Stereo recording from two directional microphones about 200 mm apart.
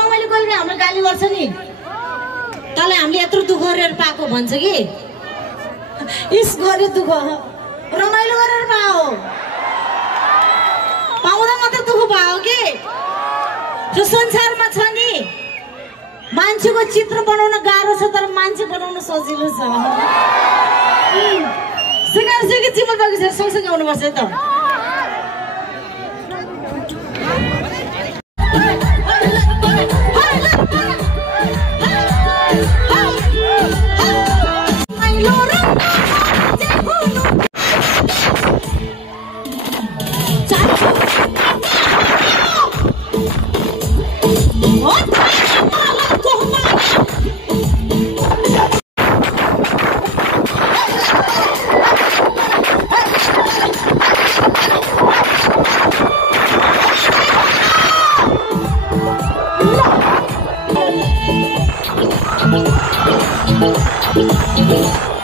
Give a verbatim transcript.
मैले कहिले हाम्रो गाली गर्छ नि तँलाई हामीले यत्रो दुःख गरेर पाएको भन्छ कि इस गरे दुःख रमाइलो गरेर पाओ पाउँदा मात्र दुःख पाओ कि जो संसारमा छ नि मान्छेको चित्र बनाउन गाह्रो छ तर मान्छे बनाउन सजिलो छ सिकार सिकी चिमल बगैँचा सँगसँगै आउनुपर्छ है त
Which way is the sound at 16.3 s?
20° left (ahead or behind).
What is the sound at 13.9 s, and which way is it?
A woman's voice, 30° left (ahead or behind).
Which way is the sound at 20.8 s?
60° left (ahead or behind).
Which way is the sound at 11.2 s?
55° left (ahead or behind).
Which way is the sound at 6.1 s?
60° left (ahead or behind).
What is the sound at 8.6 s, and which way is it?
Speech, 65° left (ahead or behind).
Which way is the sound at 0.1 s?
65° left (ahead or behind).